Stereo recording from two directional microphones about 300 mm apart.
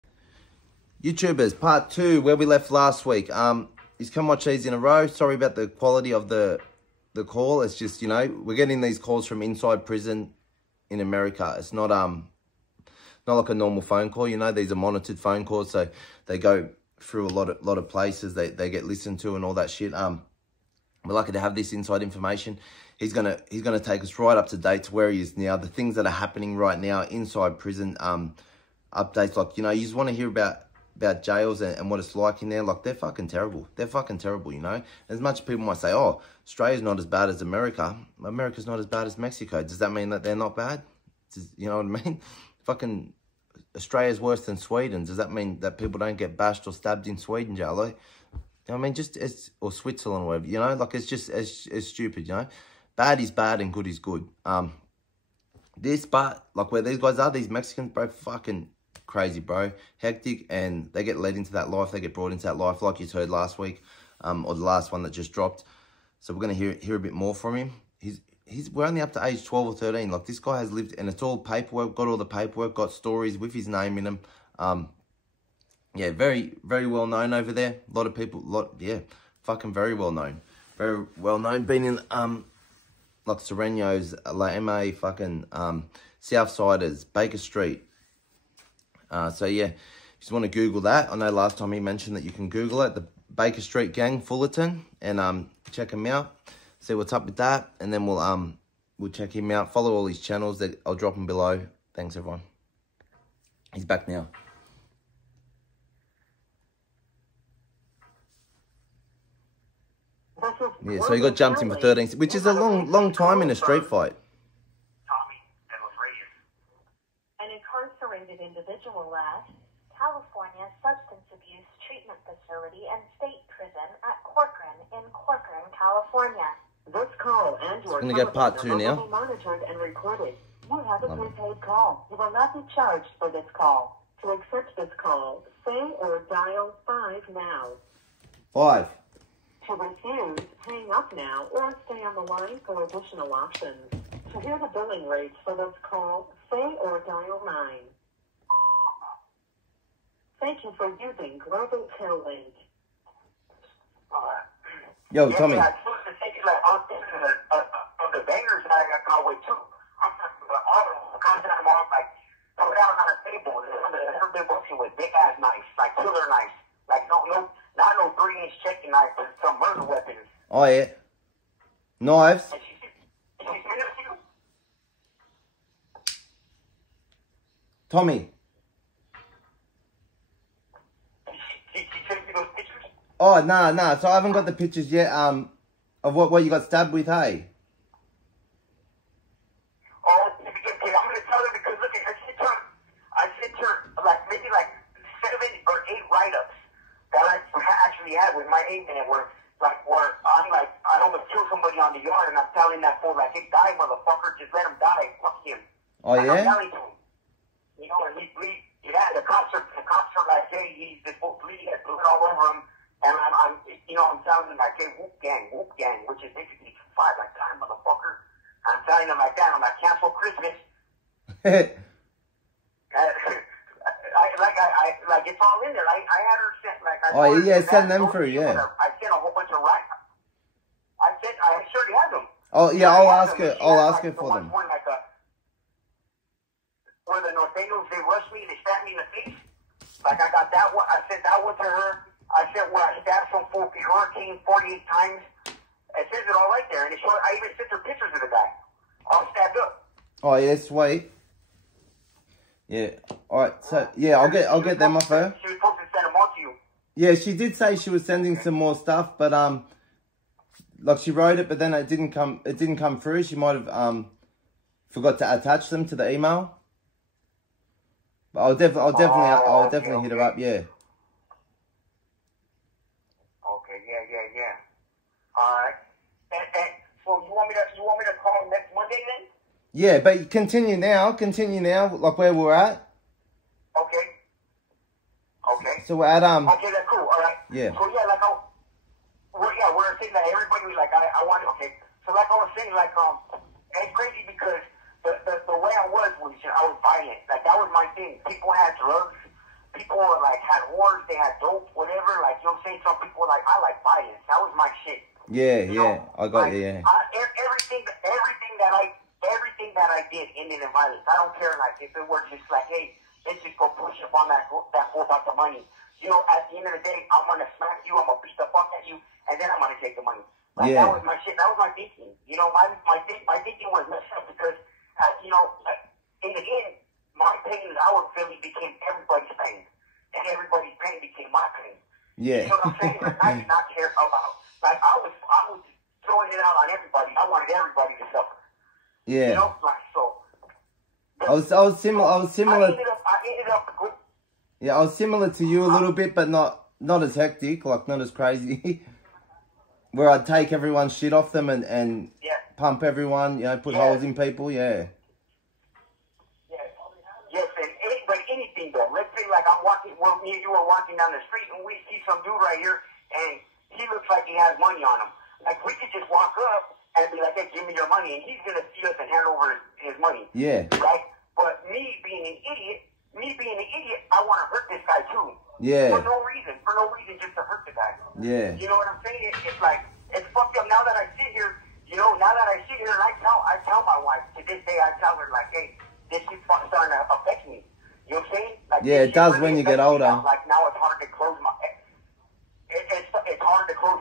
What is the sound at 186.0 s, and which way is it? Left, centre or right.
A man's voice, centre.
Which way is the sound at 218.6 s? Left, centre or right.
Centre.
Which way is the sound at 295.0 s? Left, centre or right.
Centre.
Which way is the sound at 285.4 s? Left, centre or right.
Centre.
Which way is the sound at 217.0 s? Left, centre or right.
Centre.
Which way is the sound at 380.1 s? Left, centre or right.
Centre.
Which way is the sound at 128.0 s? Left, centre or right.
Centre.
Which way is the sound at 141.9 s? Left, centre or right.
Centre.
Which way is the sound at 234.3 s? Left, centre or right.
Centre.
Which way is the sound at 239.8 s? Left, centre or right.
Centre.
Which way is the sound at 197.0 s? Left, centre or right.
Centre.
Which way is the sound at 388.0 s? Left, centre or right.
Centre.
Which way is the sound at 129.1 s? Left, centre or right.
Centre.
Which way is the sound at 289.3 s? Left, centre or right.
Centre.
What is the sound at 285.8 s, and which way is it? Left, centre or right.
Speech, centre.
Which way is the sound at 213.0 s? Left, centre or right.
Centre.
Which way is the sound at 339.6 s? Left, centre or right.
Centre.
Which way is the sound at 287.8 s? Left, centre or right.
Centre.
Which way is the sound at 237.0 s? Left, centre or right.
Centre.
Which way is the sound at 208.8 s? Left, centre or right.
Centre.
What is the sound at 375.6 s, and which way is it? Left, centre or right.
Speech, centre.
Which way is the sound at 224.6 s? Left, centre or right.
Centre.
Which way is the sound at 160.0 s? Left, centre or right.
Centre.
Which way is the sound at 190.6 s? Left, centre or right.
Centre.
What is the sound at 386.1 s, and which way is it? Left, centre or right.
Telephone, centre.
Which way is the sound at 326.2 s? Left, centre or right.
Centre.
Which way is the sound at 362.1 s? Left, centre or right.
Centre.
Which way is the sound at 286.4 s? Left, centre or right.
Centre.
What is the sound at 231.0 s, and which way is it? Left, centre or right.
Telephone, centre.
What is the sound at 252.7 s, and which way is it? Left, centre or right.
A man's voice, centre.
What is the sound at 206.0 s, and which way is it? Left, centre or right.
Speech, centre.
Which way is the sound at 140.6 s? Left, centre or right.
Centre.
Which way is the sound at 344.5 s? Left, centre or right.
Centre.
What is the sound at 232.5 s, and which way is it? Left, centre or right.
Speech, centre.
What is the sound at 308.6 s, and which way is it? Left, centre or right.
Telephone, centre.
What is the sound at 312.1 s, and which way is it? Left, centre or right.
Speech, centre.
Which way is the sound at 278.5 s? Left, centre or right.
Centre.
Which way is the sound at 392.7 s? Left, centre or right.
Centre.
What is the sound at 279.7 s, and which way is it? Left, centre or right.
Speech, centre.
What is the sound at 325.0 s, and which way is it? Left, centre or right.
Bow-wow, centre.